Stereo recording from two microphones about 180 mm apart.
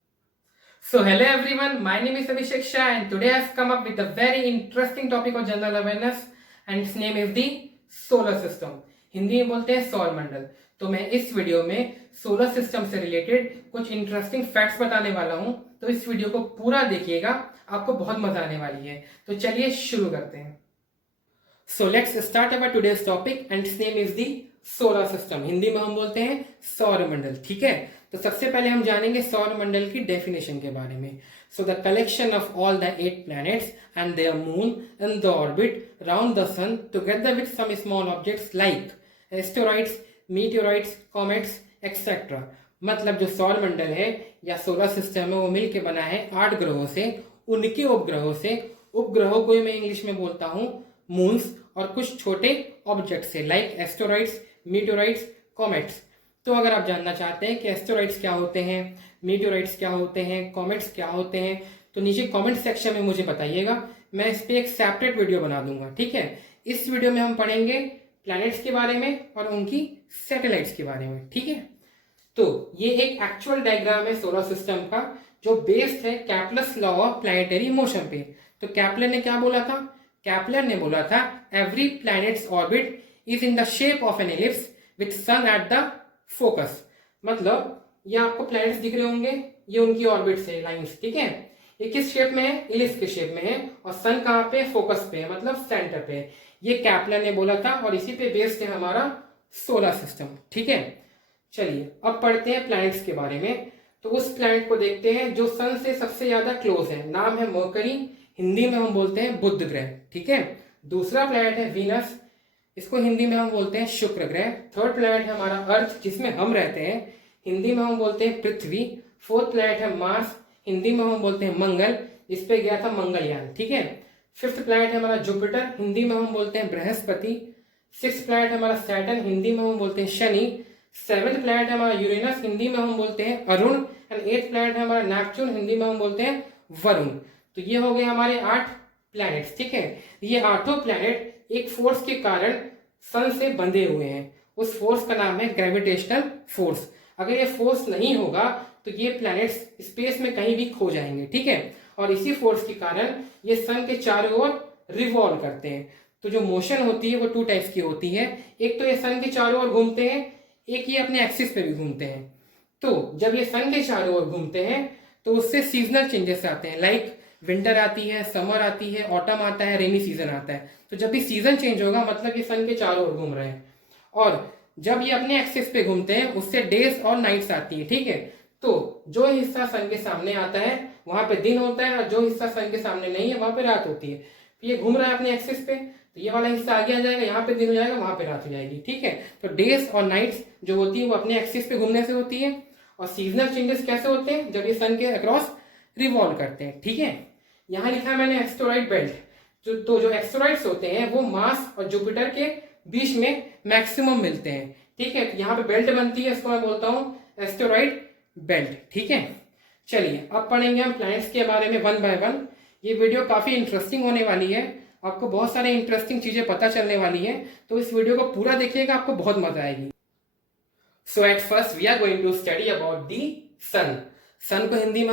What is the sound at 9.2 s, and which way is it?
A woman's voice, 5° left (ahead or behind).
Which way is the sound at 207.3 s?
45° left (ahead or behind).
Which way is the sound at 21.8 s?
45° left (ahead or behind).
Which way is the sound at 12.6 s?
Centre (ahead or behind).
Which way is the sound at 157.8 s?
50° left (ahead or behind).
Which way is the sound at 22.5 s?
45° left (ahead or behind).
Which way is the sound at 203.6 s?
50° left (ahead or behind).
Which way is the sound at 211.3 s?
40° left (ahead or behind).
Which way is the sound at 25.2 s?
40° left (ahead or behind).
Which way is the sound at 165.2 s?
45° left (ahead or behind).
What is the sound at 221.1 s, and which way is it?
Speech, 50° left (ahead or behind).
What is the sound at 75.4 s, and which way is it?
Speech, 40° left (ahead or behind).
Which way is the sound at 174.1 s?
40° left (ahead or behind).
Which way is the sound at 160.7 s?
45° left (ahead or behind).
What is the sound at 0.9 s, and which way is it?
A woman's voice, 5° left (ahead or behind).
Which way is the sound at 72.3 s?
40° left (ahead or behind).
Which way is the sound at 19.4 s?
5° left (ahead or behind).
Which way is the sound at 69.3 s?
45° left (ahead or behind).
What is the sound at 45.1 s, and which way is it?
Speech, 45° left (ahead or behind).